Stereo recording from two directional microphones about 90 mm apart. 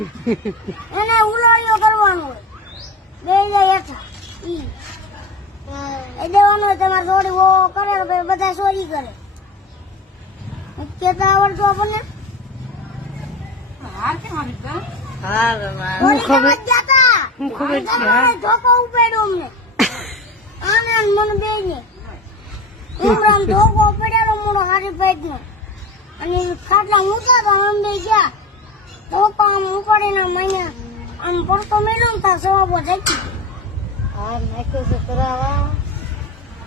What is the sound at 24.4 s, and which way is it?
Speech, 45° left (ahead or behind).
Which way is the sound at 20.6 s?
45° left (ahead or behind).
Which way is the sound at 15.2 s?
20° left (ahead or behind).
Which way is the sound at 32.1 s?
55° left (ahead or behind).